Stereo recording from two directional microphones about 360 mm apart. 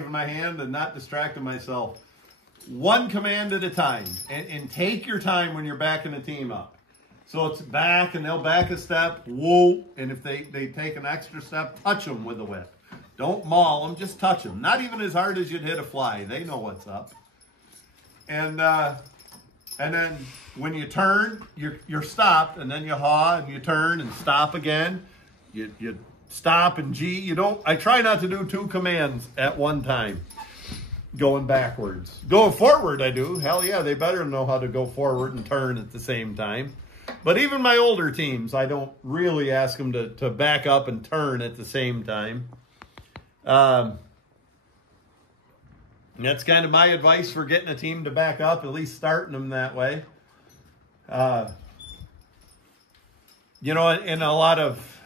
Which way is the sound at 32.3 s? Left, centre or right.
Centre.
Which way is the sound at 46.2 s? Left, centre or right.
Left.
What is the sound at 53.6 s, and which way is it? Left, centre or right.
Speech, centre.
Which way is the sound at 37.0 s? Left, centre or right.
Centre.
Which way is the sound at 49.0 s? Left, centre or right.
Centre.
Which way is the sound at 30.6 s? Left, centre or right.
Centre.